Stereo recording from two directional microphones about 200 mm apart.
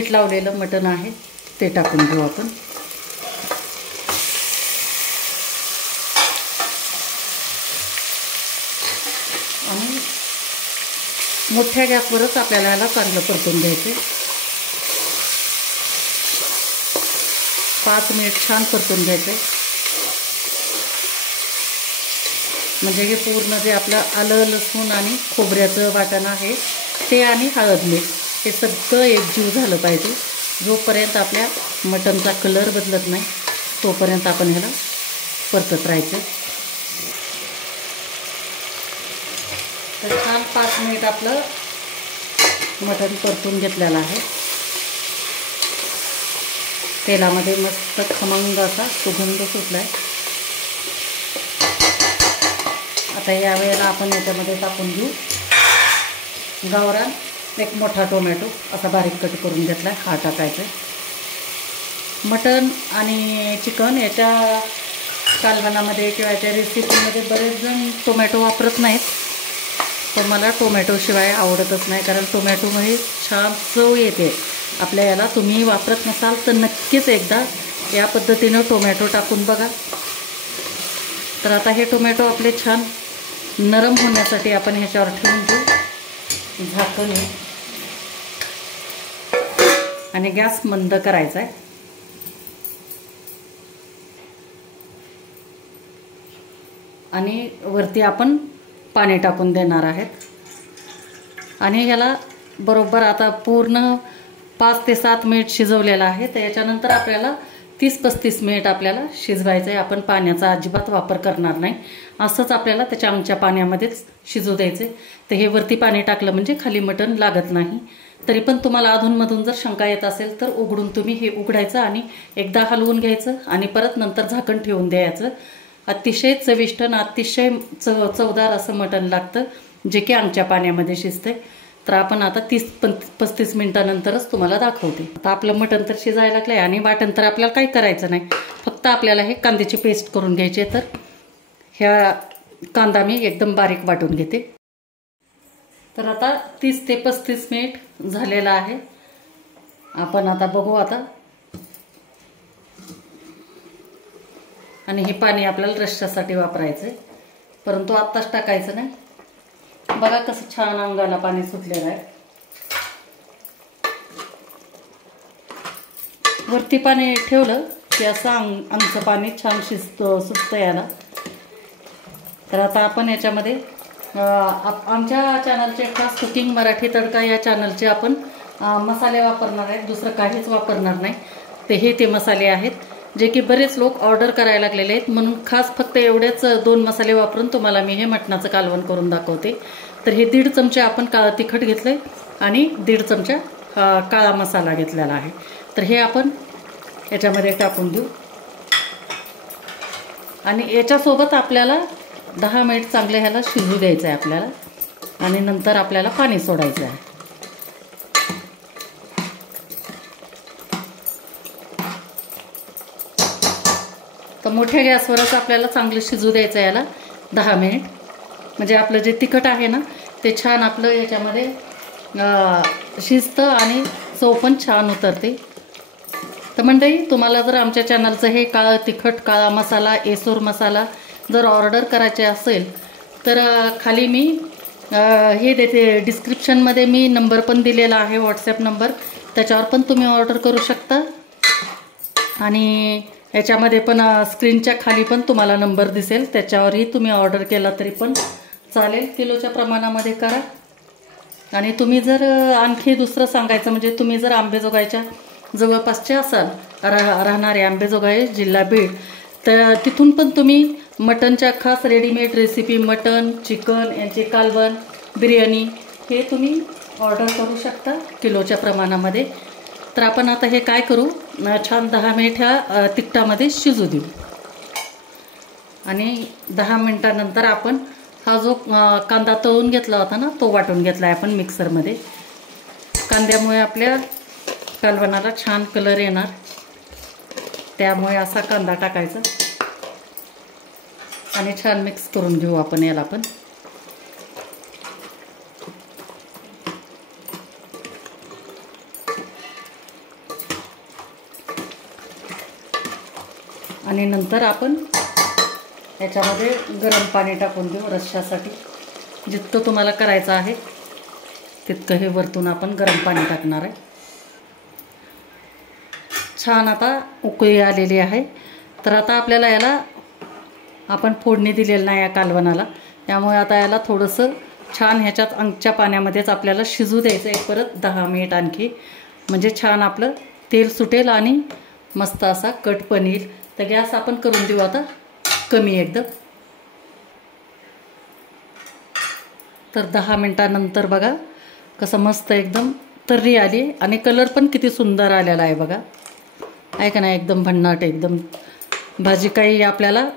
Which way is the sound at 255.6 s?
50° left (ahead or behind).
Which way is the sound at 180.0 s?
55° left (ahead or behind).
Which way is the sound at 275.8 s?
60° left (ahead or behind).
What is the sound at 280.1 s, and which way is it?
Speech, 55° left (ahead or behind).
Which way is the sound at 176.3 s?
45° left (ahead or behind).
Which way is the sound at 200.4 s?
45° left (ahead or behind).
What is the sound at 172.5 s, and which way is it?
Dishes, 40° left (ahead or behind).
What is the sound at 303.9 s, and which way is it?
A woman's voice, 45° left (ahead or behind).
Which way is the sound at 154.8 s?
55° left (ahead or behind).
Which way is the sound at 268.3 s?
50° left (ahead or behind).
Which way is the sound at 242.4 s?
50° left (ahead or behind).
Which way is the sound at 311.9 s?
50° left (ahead or behind).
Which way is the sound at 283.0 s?
55° left (ahead or behind).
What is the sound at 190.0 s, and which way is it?
Speech, 50° left (ahead or behind).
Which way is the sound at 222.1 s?
45° left (ahead or behind).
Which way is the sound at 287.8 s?
55° left (ahead or behind).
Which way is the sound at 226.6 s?
50° left (ahead or behind).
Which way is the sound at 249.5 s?
45° left (ahead or behind).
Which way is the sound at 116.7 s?
50° left (ahead or behind).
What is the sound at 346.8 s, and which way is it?
Speech, 50° left (ahead or behind).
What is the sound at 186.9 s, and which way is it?
Speech, 50° left (ahead or behind).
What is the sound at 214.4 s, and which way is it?
Speech, 45° left (ahead or behind).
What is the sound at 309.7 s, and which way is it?
A woman's voice, 55° left (ahead or behind).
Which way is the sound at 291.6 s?
50° left (ahead or behind).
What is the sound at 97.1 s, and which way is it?
Speech, 50° left (ahead or behind).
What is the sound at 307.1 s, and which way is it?
A woman's voice, 45° left (ahead or behind).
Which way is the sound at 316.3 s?
50° left (ahead or behind).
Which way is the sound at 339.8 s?
50° left (ahead or behind).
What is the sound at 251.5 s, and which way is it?
A woman's voice, 45° left (ahead or behind).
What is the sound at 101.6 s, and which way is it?
Speech, 55° left (ahead or behind).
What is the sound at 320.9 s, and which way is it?
A woman's voice, 50° left (ahead or behind).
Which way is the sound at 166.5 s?
35° left (ahead or behind).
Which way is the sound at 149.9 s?
45° left (ahead or behind).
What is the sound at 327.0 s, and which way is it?
Speech, 55° left (ahead or behind).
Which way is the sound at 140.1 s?
55° left (ahead or behind).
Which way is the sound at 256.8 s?
50° left (ahead or behind).